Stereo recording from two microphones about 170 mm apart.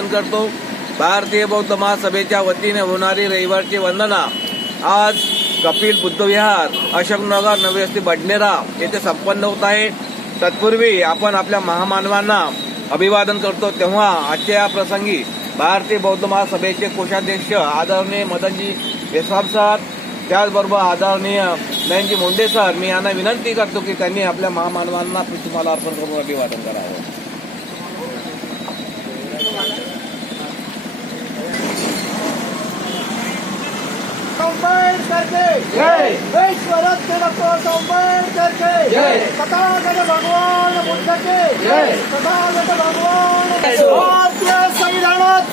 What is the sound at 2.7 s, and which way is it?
A man's voice, 20° right (ahead or behind).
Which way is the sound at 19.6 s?
10° right (ahead or behind).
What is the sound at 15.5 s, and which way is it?
A man's voice, 5° right (ahead or behind).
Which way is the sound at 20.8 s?
10° right (ahead or behind).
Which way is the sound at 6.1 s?
15° right (ahead or behind).